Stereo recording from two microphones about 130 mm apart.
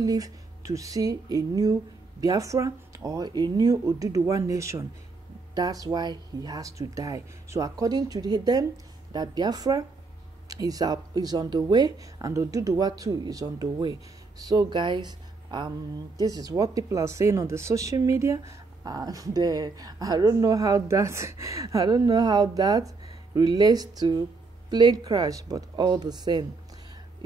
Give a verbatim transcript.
live to see a new Biafra or a new Oduduwa nation. That's why he has to die. So according to them, that Biafra is up is on the way, and Oduduwa too is on the way. So guys, um this is what people are saying on the social media, and uh, I don't know how that I don't know how that relates to plane crash, but all the same.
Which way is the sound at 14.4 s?
30° right (ahead or behind).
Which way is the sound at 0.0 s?
30° right (ahead or behind).